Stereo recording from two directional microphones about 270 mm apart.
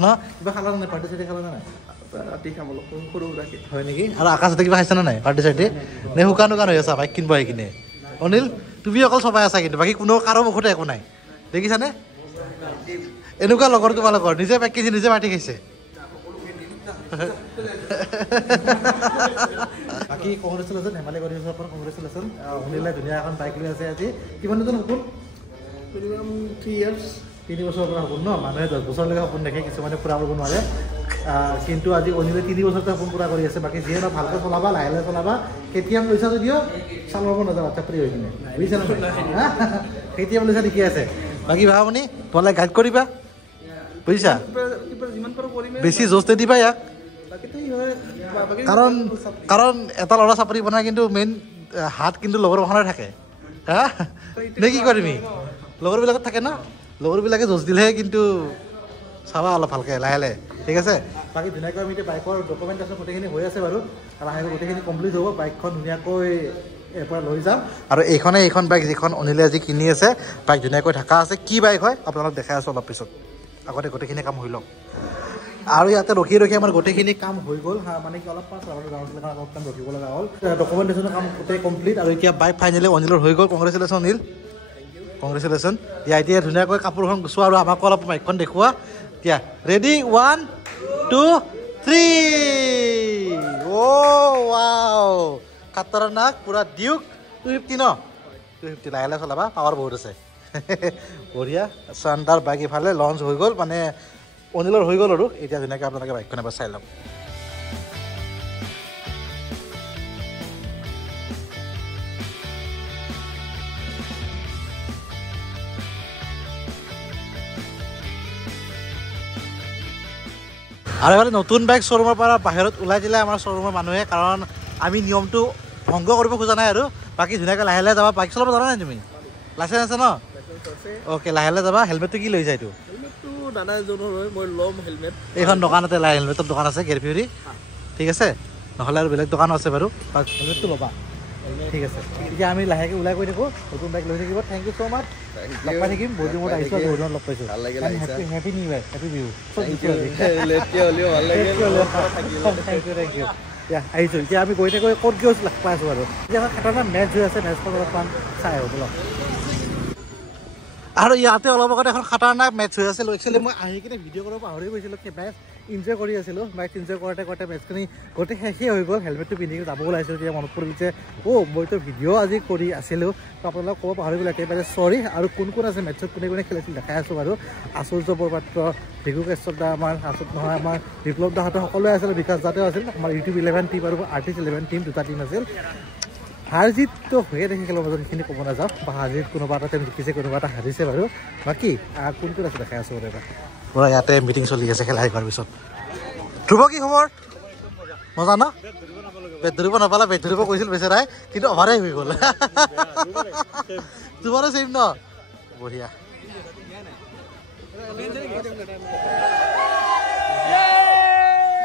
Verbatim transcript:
ন কিবা খালা নাই পাৰ্টি চাৰ্টি খালা নাই ৰাতি খাম অলপ সৰু ৰাখি হয় নেকি আৰু আকাশতে কিবা খাইছা নাই পাৰ্টি চাৰ্টি নে শুকান শুকান হৈ আছা বাইক কিনব আহি কিনে অনিল তুমি অকল চবাই আছা কিন্তু বাকী কোনো কাৰো মুখতে একো নাই দেখিছানে এনেকুৱা লগৰ তোমালোকৰ নিজে বাইক কিনি নিজে মাটি খাইছে বাকী কংগ্ৰেচুলেশ্যন হেমালি গণেশৰ পৰা কংগ্ৰেচুলেশ্যন অনিলে ধুনীয়া এখন বাইক লৈ আছে আজি কিমান দিন সপোন মিনিমাম থ্ৰী ইয়াৰ্ছ তিনি বছৰৰ পৰা সপোন ন মানুহে দহ বছৰলৈকে সপোন দেখে কিছুমানে পূৰা কৰিব নোৱাৰে কিন্তু আজি অনিলে তিনি বছৰতে সপোন পূৰা কৰি আছে বাকী যিয়ে নহয় ভালকৈ চলাবা লাহে লাহে চলাবা কেটিএম লৈছা যদিও চালাব নাযাবা চাপৰি হৈ কিনে বুজিছা নহয় কেটিএম লৈছা ঠিকে আছে বাকী ভাবনি তোমালোকে গাইড কৰিবা বুজিছা বেছি জোচ দিবা ইয়াক কাৰণ কাৰণ এটা ল'ৰা চাপৰি বনাই কিন্তু মেইন হাত কিন্তু লগৰ বখানে থাকে হা নে কি কৰিবি লগৰবিলাকত থাকে ন লগৰবিলাকে জোচ দিলেহে কিন্তু চাবা অলপ ভালকৈ লাহে লাহে ঠিক আছে বাকী ধুনীয়াকৈ আমি এতিয়া বাইকৰ ডকুমেণ্টেশ্যন গোটেইখিনি হৈ আছে বাৰু লাহেকৈ গোটেইখিনি কমপ্লিট হ'ব বাইকখন ধুনীয়াকৈ ইয়াৰ পৰা লৈ যাম আৰু এইখনে এইখন বাইক যিখন অনিলে আজি কিনি আছে বাইক ধুনীয়াকৈ ঢাকা আছে কি বাইক হয় আপোনালোক দেখাই আছোঁ অলপ পিছত আগতে গোটেইখিনি কাম হৈ লওক আৰু ইয়াতে ৰখি ৰখি আমাৰ গোটেইখিনি কাম হৈ গ'ল হা মানে কি অলপ পাঁচ গাঁৱৰ অলপ কাম ৰখিব লগা হ'ল ডকুমেণ্টেশ্যনৰ কাম গোটেই কমপ্লিট আৰু এতিয়া বাইক ফাইনেলি অনিলৰ হৈ গ'ল কংগ্ৰেচুলেশ্যন অনিল কংগ্ৰেচুলেশ্যন দিয়া এতিয়া ধুনীয়াকৈ কাপোৰখন গুচোৱা আৰু আমাকো অলপ বাইকখন দেখুওৱা দিয়া ৰেডি ওৱান টু থ্ৰী অ' ৱাও খাতৰনাক পুৰা ডিউক টু ফিফটি ন টু ফিফটি লাহে লাহে চলাবা পাৱাৰ বহুত আছে বঢ়িয়া চাণ্ডাৰ বাইক ইফালে লঞ্চ হৈ গ'ল মানে অনিলৰ হৈ গ'ল আৰু এতিয়া ধুনীয়াকৈ আপোনালোকে বাইকখন এবাৰ চাই লওক আৰু এফালে নতুন বাইক শ্ব'ৰুমৰ পৰা বাহিৰত ওলাই দিলে আমাৰ শ্ব'ৰুমৰ মানুহে কাৰণ আমি নিয়মটো ভংগ কৰিব খোজা নাই আৰু বাকী ধুনীয়াকৈ লাহে লাহে যাবা বাইক চলাব জানা নাই তুমি লাইচেঞ্চ আছে ন অ'কে লাহে লাহে যাবা হেলমেটটো কি লৈ যায় এইটো দাদা এজনৰ হয় মই ল'ম হেলমেট এইখন দোকানতে লাই হেলমেটৰ দোকান আছে গেৰফিউৰি ঠিক আছে নহ'লে আৰু বেলেগ দোকানো আছে বাৰু হেলমেটটো ল'বা ঠিক আছে এতিয়া আমি লাহেকৈ ওলাই গৈ থাকোঁ নতুন বাইক লৈ থাকিব thank you so' much log পাই থাকিম বহুত দিনত আহিছোঁ বহুত দিনত লগ পাইছোঁ happy new year happy Bihu thank you thank you এতিয়া আহিছোঁ এতিয়া আমি গৈ থাকোঁ ক'ত গৈ লগ পাই আছোঁ বাৰু এতিয়া আমাৰ খাটাৰনাক মেচ হৈ আছে মেচখন অলপমান চাই আহোঁ বলক আৰু ইয়াতে অলপ আগতে এখন খাটাৰনাক মেচ হৈ আছিল একচুৱেলি মই আহি কিনে ভিডিঅ' কৰিব পাহৰি গৈছিলোঁ সেই মেচ ইনজয় কৰি আছিলোঁ মেচ ইনজয় কৰোঁতে কৰোঁতে মেচখিনি গোটেই শেষেই হৈ গ'ল হেলমেটটো পিন্ধি যাব ওলাইছিলোঁ তেতিয়া মনত পৰিল যে অ' মইতো ভিডিঅ' আজি কৰি আছিলোঁ তো আপোনালোকক ক'ব পাহৰি গ'ল একেবাৰে চৰি আৰু কোন কোন আছে মেটছত কোনে কোনে খেলিছিল দেখাই আছোঁ বাৰু আচুৰ্য বৰপাত্ৰ ভিগু কেশৱ দা আমাৰ আচুত নহয় আমাৰ বিপ্লৱ দাহঁতে সকলোৱে আছিল বিকাশ দাহঁতেও আছিল আমাৰ ইউটিউব ইলেভেন টিম আৰু আৰ্টিষ্ট ইলেভেন টিম দুটা টিম আছিল হাৰ জিতটো হৈয়ে দেখি খেলৰ মাজত সেইখিনি ক'ব নাযাওঁ বা হাৰ জিত কোনোবা এটা তেওঁ জিকিছে কোনোবা এটা হাৰিছে বাৰু বাকী কোন কোন আছে দেখাই আছোঁ বাৰু এবাৰ পুৰা ইয়াতে মিটিং চলি আছে খেলা শেষ হোৱাৰ পিছত ধ্ৰুৱ কি খবৰ মজা ন বেট ধৰিব নাপালা বেট ধৰিব কৈছিল বেচেৰাই কিন্তু অভাৰেই হৈ গ'ল তোমাৰো চেম ন বঢ়িয়া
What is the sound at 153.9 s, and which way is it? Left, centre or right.
Speech, centre.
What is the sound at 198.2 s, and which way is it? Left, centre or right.
Speech, centre.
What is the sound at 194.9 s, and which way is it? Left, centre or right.
A man's voice, centre.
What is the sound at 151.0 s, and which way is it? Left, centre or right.
Speech, left.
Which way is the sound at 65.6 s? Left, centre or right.
Centre.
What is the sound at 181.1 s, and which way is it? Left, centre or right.
Speech, centre.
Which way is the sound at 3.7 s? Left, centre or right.
Left.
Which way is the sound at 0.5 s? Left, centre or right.
Centre.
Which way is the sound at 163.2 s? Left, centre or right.
Left.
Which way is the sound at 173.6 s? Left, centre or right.
Centre.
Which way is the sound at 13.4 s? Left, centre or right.
Centre.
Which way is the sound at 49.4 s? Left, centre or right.
Centre.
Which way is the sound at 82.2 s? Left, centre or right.
Left.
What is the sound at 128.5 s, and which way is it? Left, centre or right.
A man's voice, centre.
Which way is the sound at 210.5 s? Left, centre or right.
Left.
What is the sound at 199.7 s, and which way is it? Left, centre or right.
A man's voice, left.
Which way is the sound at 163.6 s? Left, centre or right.
Left.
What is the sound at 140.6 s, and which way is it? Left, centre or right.
Speech, left.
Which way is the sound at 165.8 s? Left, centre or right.
Centre.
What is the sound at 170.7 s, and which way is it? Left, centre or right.
Speech, centre.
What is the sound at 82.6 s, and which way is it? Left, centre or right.
A man's voice, centre.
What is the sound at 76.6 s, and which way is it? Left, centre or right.
A man's voice, left.